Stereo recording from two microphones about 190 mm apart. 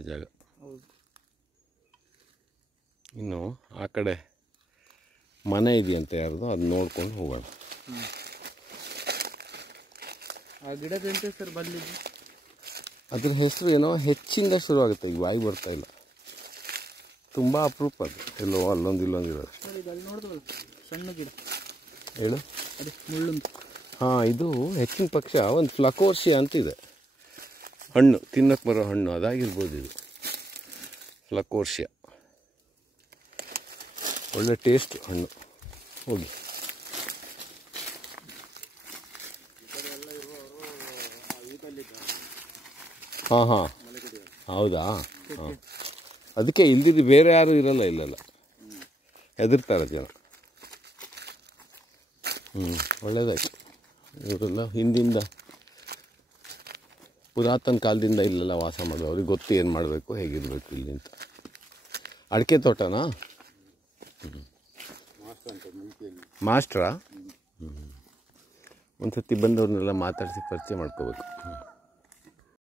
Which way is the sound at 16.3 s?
55° right (ahead or behind).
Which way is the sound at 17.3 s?
15° left (ahead or behind).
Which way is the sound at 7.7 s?
60° right (ahead or behind).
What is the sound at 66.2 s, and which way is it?
Speech, 10° left (ahead or behind).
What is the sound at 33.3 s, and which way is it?
Crumpling, 50° right (ahead or behind).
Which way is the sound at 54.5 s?
20° left (ahead or behind).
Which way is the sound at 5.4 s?
20° left (ahead or behind).